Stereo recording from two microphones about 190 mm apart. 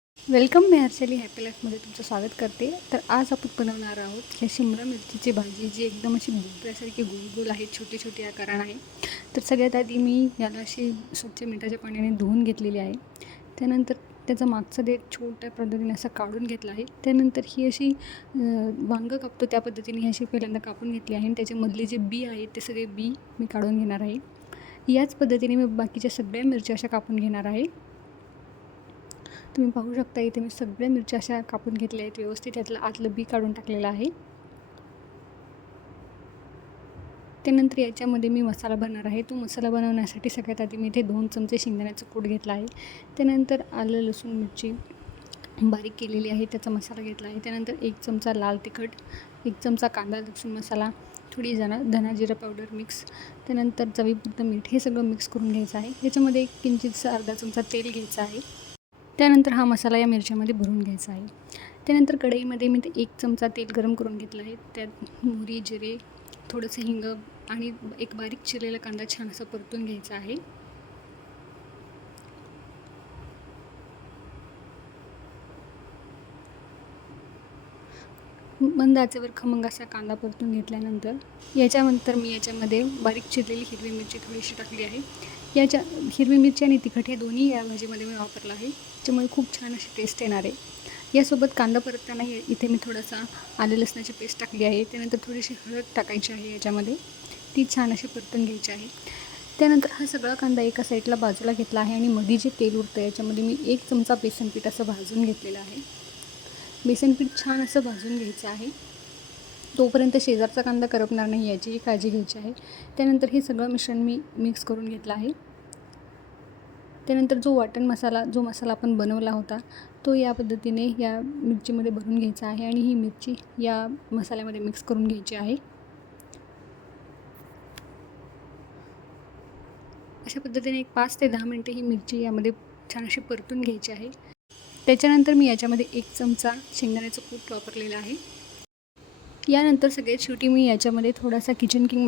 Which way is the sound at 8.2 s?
55° left (ahead or behind).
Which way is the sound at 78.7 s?
50° left (ahead or behind).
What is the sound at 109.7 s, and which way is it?
Speech, 35° left (ahead or behind).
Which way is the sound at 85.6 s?
55° left (ahead or behind).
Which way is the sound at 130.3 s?
50° left (ahead or behind).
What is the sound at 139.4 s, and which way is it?
Speech, 60° left (ahead or behind).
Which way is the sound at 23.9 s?
50° left (ahead or behind).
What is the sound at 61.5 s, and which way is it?
A woman's voice, 50° left (ahead or behind).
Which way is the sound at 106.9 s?
35° left (ahead or behind).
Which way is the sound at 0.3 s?
55° left (ahead or behind).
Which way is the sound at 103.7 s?
35° left (ahead or behind).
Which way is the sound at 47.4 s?
45° left (ahead or behind).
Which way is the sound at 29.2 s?
40° left (ahead or behind).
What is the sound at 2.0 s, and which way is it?
A woman's voice, 50° left (ahead or behind).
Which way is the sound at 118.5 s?
40° left (ahead or behind).